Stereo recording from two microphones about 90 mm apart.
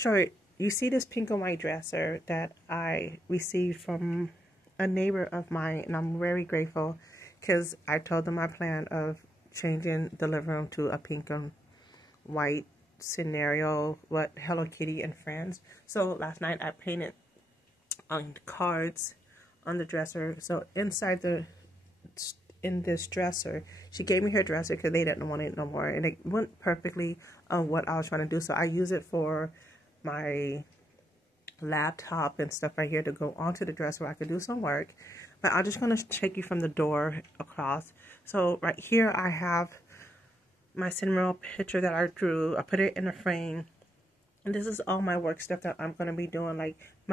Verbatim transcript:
So you see this pink and white dresser that I received from a neighbor of mine, and I'm very grateful because I told them my plan of changing the living room to a pink and white scenario, what Hello Kitty and Friends. So last night I painted on cards on the dresser. So inside the in this dresser, she gave me her dresser because they didn't want it no more, and it went perfectly on what I was trying to do. So I use it for my laptop and stuff right here to go onto the dresser where I could do some work. But I'm just going to take you from the door across. So right here I have my Cinderella picture that I drew. I put it in a frame, and this is all my work stuff that I'm going to be doing, like my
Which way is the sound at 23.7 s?
40° left (ahead or behind).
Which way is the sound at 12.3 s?
30° left (ahead or behind).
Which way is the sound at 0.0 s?
35° left (ahead or behind).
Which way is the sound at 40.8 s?
15° left (ahead or behind).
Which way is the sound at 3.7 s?
Centre (ahead or behind).